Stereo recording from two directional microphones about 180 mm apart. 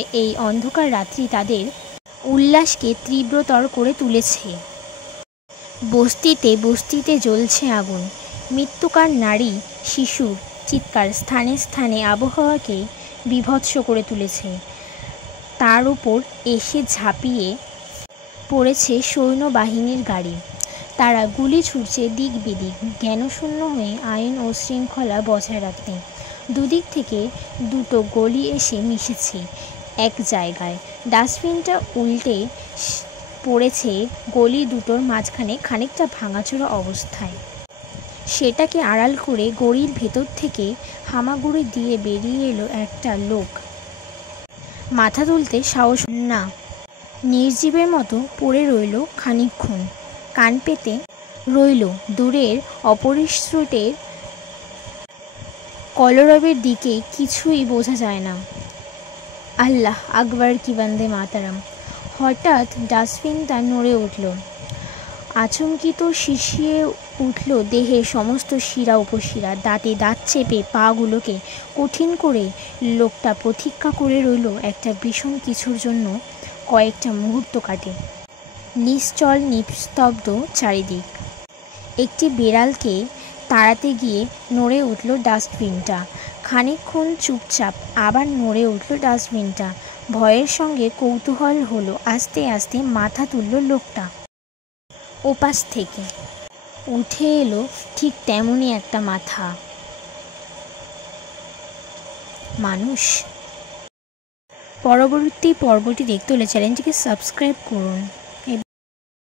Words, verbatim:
এই অন্ধকার রাত্রি তাদের উল্লাসকে তীব্রতর করে তুলেছে। বস্তিতে বস্তিতে জ্বলছে আগুন। মৃত্যুকার নারী শিশুর চিৎকার স্থানে স্থানে আবহাওয়াকে বিভৎস করে তুলেছে। তার উপর এসে ঝাঁপিয়ে পড়েছে সৈন্যবাহিনীর গাড়ি। তারা গুলি ছুটছে দিক বিদিক, জ্ঞানশূন্য হয়ে আইন ও শৃঙ্খলা বজায় রাখতে। দুদিক থেকে দুটো গলি এসে মিশেছে এক জায়গায়। ডাস্টবিনটা উল্টে পড়েছে গলি দুটোর মাঝখানে খানিকটা ভাঙাচোরা অবস্থায়। সেটাকে আড়াল করে গলির ভেতর থেকে হামাগুড়ি দিয়ে বেরিয়ে এলো একটা লোক। মাথা তুলতে সাহস না, নির্জীবের মতো পড়ে রইল খানিকক্ষণ। কান পেতে রইল দূরের অপরিশ্রুতের কলরবের দিকে। কিছুই বোঝা যায় না। আল্লাহ আকবার কি বন্দে মাতারাম। হঠাৎ ডাস্টবিনটা নড়ে উঠল। আচমকিত শিরশিরে উঠল দেহের সমস্ত শিরা উপশিরা। দাঁতে দাঁত চেপে পাগুলোকে কঠিন করে লোকটা প্রতীক্ষা করে রইল একটা ভীষণ কিছুর জন্য। কয়েকটা মুহূর্ত কাটে। নিশ্চল নিস্তব্ধ চারিদিক। একটি বেড়ালকে তাড়াতে গিয়ে নড়ে উঠল ডাস্টবিনটা। খানিকক্ষণ চুপচাপ, আবার নড়ে উঠল ডাস্টবিনটা। ভয়ের সঙ্গে কৌতূহল হলো। আস্তে আস্তে মাথা তুলল লোকটা। ওপাশ থেকে উঠে এলো ঠিক তেমনই একটা মাথা। মানুষ। পরবর্তী পর্বটি দেখতে হলে চ্যানেলটিকে সাবস্ক্রাইব করুন।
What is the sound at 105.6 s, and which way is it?
Speech, 45° left (ahead or behind).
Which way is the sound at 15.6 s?
45° left (ahead or behind).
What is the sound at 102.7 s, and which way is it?
Speech, 45° left (ahead or behind).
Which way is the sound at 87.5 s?
40° left (ahead or behind).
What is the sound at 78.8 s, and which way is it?
Speech, 40° left (ahead or behind).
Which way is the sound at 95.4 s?
35° left (ahead or behind).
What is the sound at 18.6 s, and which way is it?
A woman's voice, 40° left (ahead or behind).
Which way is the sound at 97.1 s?
35° left (ahead or behind).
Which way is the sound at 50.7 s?
45° left (ahead or behind).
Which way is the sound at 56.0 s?
45° left (ahead or behind).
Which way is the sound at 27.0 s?
45° left (ahead or behind).